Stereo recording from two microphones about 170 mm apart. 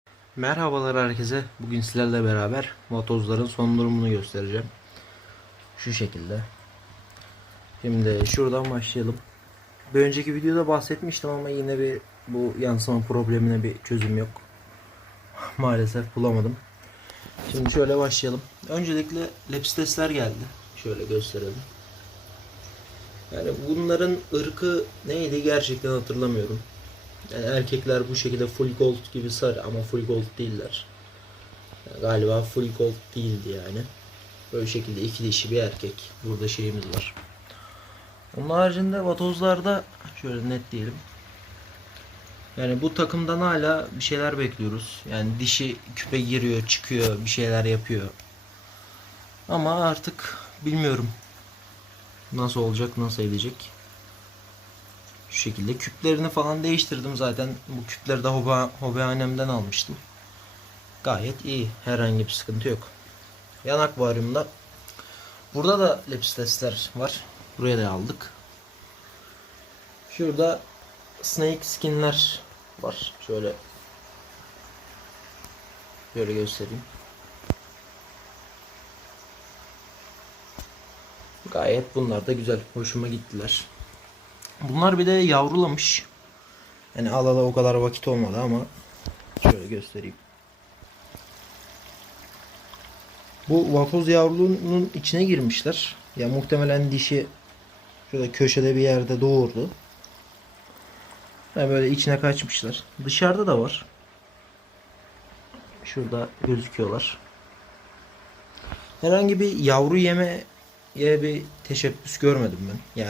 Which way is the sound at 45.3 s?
Centre (ahead or behind).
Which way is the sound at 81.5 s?
10° left (ahead or behind).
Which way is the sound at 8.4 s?
10° left (ahead or behind).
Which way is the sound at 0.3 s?
20° left (ahead or behind).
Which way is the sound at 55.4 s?
15° left (ahead or behind).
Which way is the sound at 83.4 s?
15° left (ahead or behind).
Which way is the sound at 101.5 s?
15° left (ahead or behind).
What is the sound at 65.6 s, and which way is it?
Speech, 20° left (ahead or behind).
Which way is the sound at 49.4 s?
20° left (ahead or behind).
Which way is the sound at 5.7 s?
25° left (ahead or behind).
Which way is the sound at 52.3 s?
10° left (ahead or behind).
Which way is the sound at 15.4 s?
5° left (ahead or behind).